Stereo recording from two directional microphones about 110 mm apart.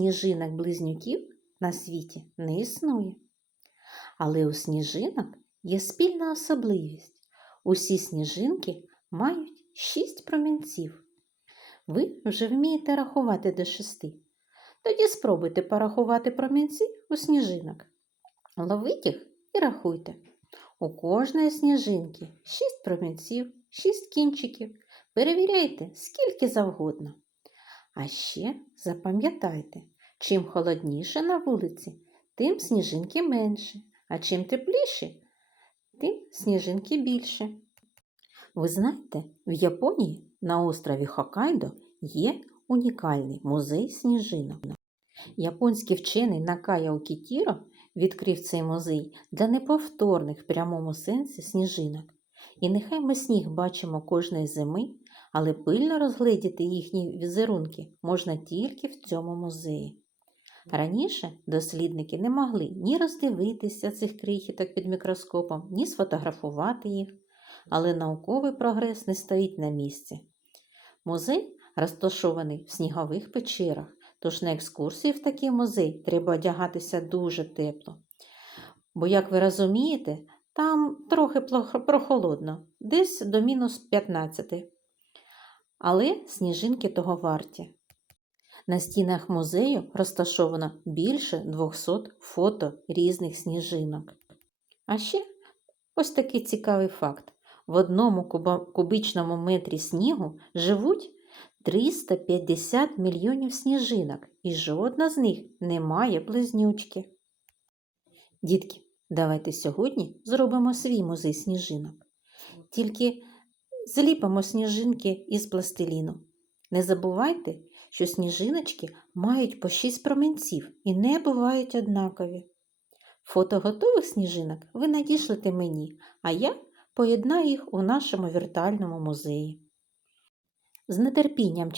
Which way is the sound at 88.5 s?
35° right (ahead or behind).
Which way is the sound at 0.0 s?
30° right (ahead or behind).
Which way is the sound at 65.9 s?
35° right (ahead or behind).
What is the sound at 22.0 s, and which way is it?
Speech, 35° right (ahead or behind).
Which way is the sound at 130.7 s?
35° right (ahead or behind).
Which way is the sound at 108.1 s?
35° right (ahead or behind).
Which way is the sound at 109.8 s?
35° right (ahead or behind).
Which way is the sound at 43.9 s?
35° right (ahead or behind).